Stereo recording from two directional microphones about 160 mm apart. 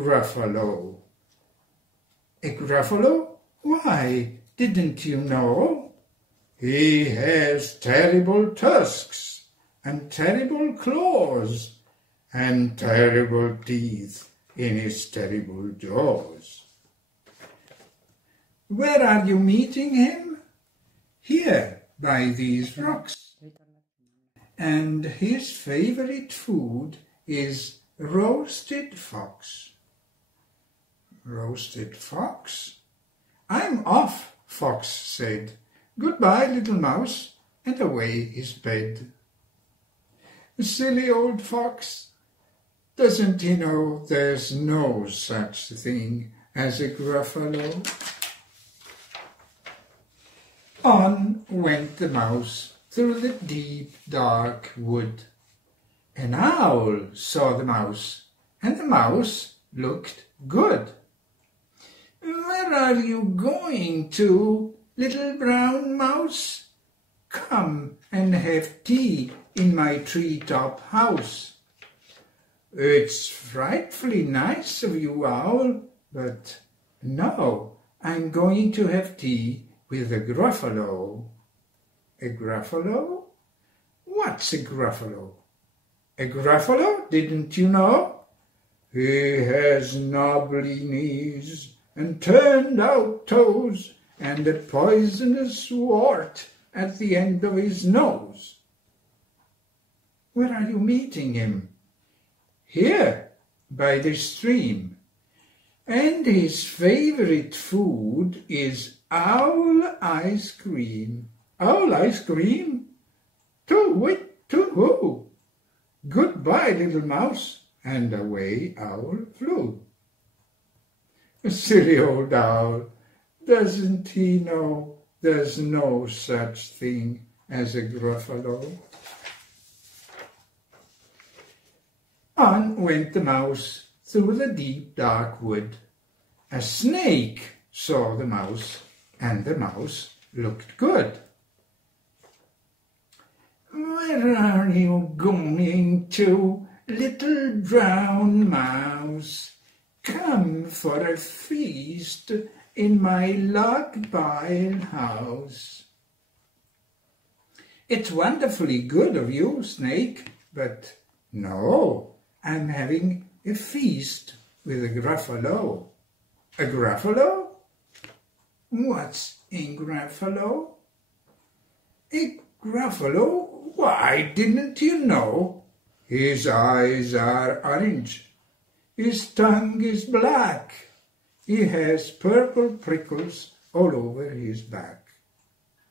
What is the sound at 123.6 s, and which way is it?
Speech, 75° left (ahead or behind).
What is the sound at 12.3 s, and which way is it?
Speech, 65° left (ahead or behind).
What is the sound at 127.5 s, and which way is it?
Speech, 80° left.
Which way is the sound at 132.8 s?
80° left.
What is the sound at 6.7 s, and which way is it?
Speech, 70° left (ahead or behind).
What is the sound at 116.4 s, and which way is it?
Speech, 75° left (ahead or behind).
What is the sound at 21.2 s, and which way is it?
Speech, 75° left (ahead or behind).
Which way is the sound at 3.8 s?
70° left (ahead or behind).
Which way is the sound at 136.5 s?
75° left (ahead or behind).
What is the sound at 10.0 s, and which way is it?
Speech, 70° left (ahead or behind).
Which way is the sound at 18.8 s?
65° left (ahead or behind).